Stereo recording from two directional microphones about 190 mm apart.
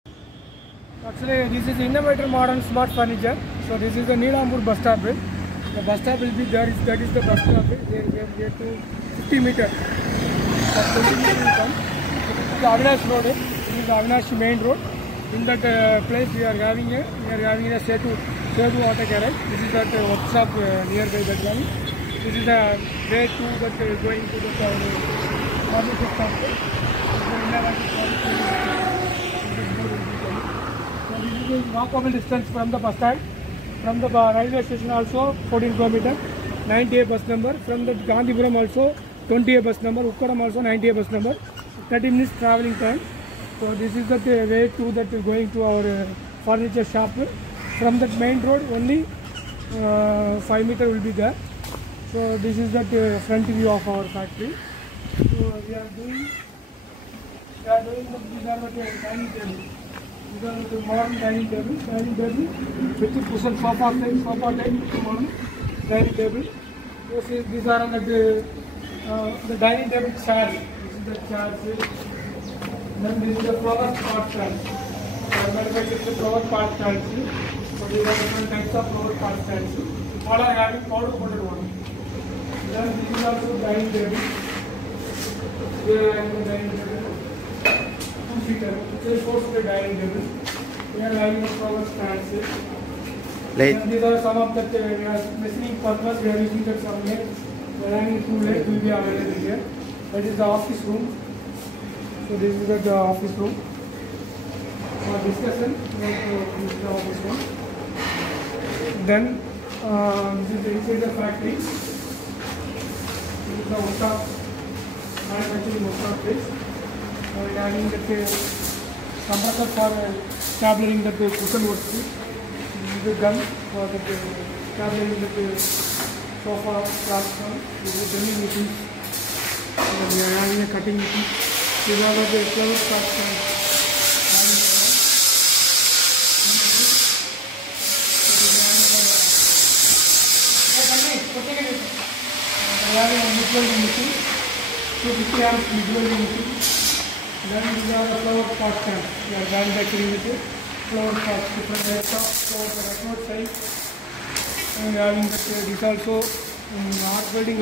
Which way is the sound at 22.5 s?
60° left (ahead or behind).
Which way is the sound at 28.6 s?
10° right (ahead or behind).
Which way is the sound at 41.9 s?
60° right (ahead or behind).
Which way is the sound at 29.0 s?
30° right (ahead or behind).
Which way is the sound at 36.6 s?
65° right (ahead or behind).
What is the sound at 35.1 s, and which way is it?
Speech, 30° right (ahead or behind).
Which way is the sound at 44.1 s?
60° right (ahead or behind).